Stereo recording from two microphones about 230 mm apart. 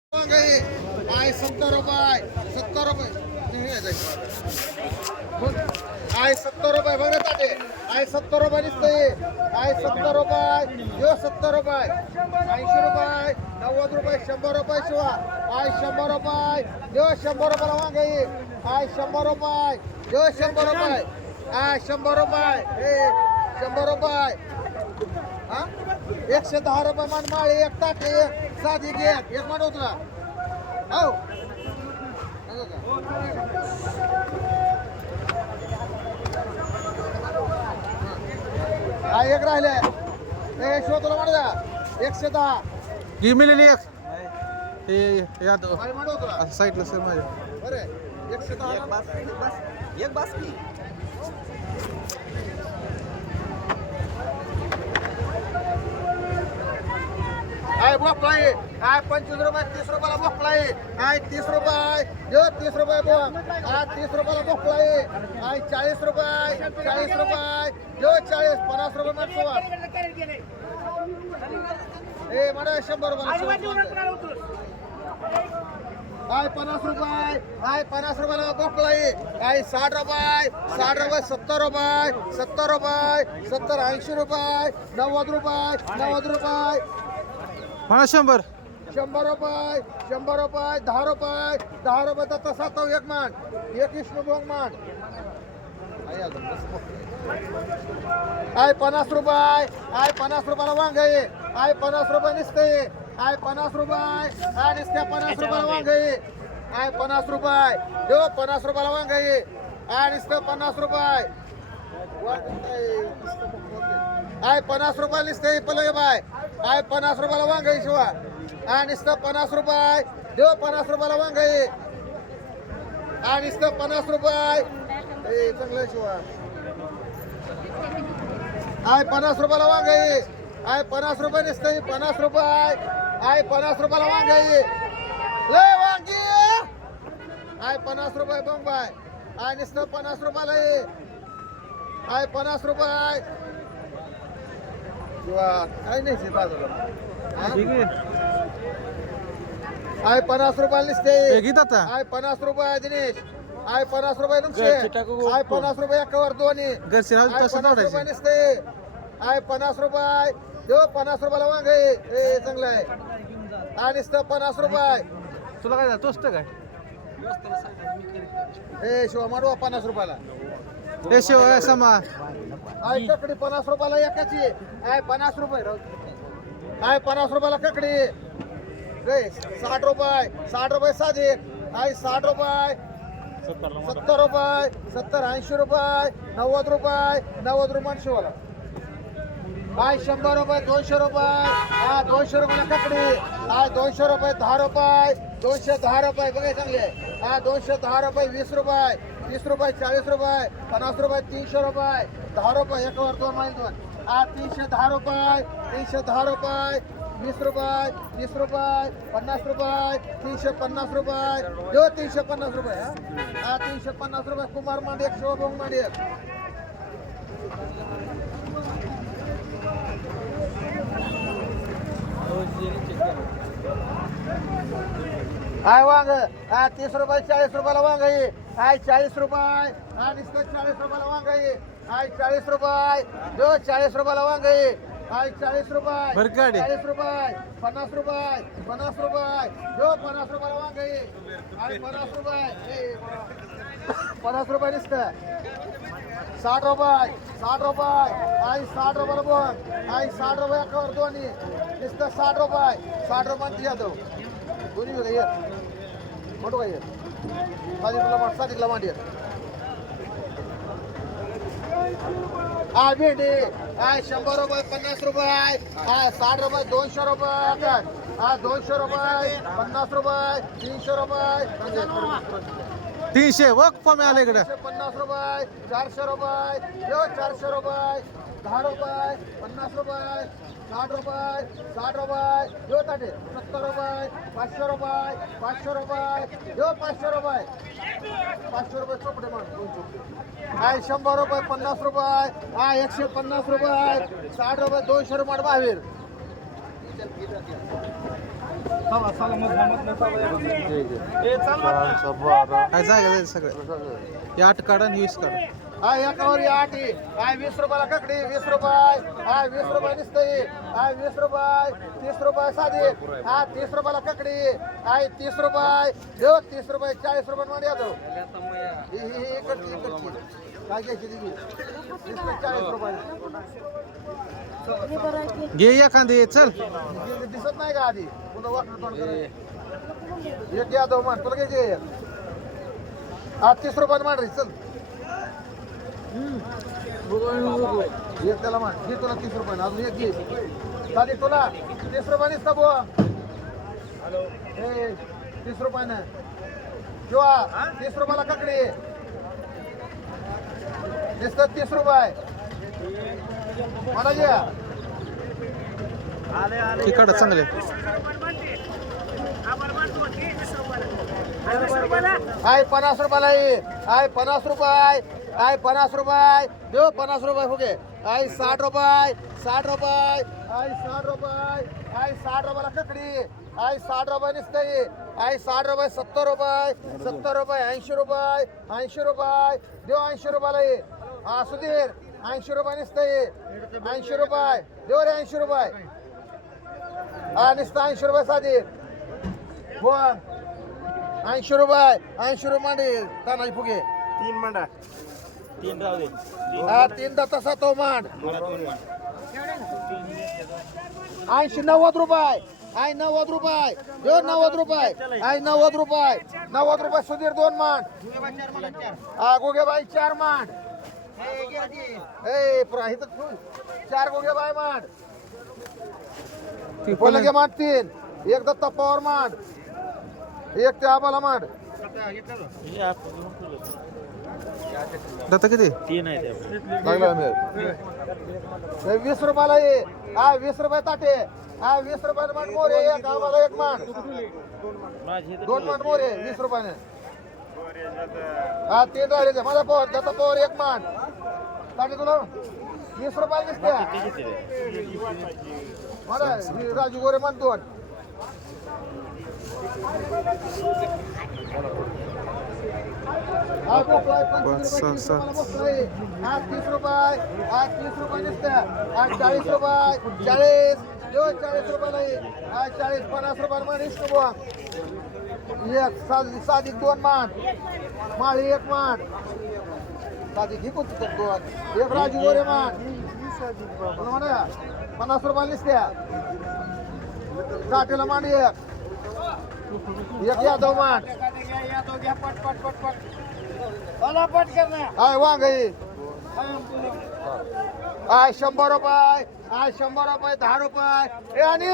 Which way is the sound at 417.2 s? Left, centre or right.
Centre.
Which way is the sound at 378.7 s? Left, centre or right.
Right.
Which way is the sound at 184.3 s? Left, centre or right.
Centre.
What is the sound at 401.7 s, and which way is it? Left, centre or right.
A man's voice, centre.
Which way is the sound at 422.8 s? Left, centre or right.
Right.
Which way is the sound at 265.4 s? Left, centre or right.
Centre.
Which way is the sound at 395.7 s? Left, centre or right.
Right.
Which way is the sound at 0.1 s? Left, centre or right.
Right.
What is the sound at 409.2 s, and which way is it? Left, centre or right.
A man's voice, centre.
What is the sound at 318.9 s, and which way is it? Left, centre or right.
Speech, centre.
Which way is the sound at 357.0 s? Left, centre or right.
Right.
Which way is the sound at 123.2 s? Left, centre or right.
Centre.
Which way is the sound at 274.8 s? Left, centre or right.
Centre.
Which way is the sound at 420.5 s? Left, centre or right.
Centre.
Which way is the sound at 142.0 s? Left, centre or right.
Centre.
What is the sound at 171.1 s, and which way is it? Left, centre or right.
Speech, right.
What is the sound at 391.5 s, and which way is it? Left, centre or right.
Speech, right.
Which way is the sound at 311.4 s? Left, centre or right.
Centre.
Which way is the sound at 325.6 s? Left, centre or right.
Right.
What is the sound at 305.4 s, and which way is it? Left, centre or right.
Speech, right.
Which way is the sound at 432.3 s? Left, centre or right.
Centre.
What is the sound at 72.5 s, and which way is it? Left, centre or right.
Speech, centre.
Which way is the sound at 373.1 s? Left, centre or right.
Right.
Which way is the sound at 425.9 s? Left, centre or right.
Right.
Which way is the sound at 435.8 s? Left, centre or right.
Centre.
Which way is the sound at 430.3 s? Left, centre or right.
Centre.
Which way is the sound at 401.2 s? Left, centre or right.
Right.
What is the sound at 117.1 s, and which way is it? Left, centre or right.
A man's voice, right.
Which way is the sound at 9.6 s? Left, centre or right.
Centre.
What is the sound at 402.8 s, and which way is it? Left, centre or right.
Speech, right.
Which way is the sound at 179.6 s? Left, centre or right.
Centre.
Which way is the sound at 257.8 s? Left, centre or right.
Centre.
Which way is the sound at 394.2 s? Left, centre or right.
Centre.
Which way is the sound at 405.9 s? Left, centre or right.
Centre.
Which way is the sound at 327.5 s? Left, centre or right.
Centre.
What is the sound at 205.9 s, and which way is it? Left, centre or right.
Speech, centre.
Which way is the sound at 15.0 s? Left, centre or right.
Centre.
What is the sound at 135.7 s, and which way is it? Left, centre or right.
Child singing, centre.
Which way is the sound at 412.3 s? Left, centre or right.
Centre.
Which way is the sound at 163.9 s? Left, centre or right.
Centre.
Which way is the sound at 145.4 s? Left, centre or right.
Centre.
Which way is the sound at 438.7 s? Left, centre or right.
Right.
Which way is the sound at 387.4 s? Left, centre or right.
Right.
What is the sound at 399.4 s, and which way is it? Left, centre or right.
A man's voice, centre.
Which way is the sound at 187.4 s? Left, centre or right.
Centre.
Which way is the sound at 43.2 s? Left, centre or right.
Right.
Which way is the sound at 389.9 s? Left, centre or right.
Centre.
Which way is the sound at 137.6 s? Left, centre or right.
Centre.